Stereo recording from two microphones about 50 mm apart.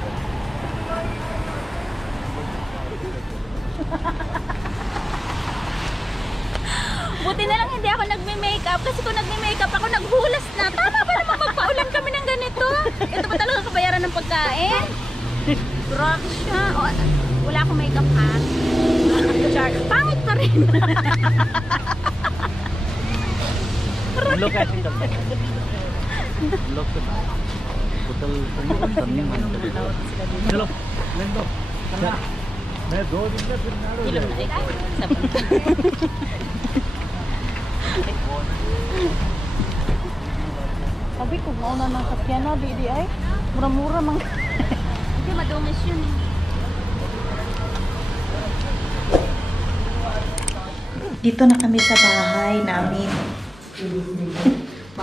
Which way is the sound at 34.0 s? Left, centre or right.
Centre.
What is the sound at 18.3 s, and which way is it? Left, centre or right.
Vehicle, centre.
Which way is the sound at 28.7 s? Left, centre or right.
Centre.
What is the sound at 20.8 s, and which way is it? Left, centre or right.
Speech, centre.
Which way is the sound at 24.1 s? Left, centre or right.
Centre.